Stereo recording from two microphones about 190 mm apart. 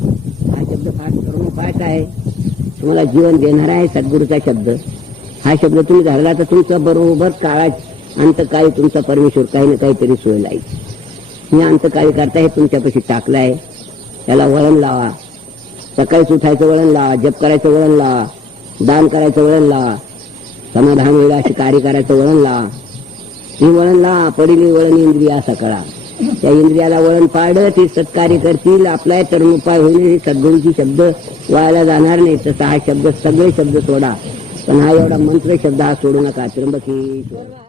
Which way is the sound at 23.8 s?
35° right (ahead or behind).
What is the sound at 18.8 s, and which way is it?
A man's voice, 30° right (ahead or behind).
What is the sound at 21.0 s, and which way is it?
A man's voice, 30° right (ahead or behind).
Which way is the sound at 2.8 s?
30° right (ahead or behind).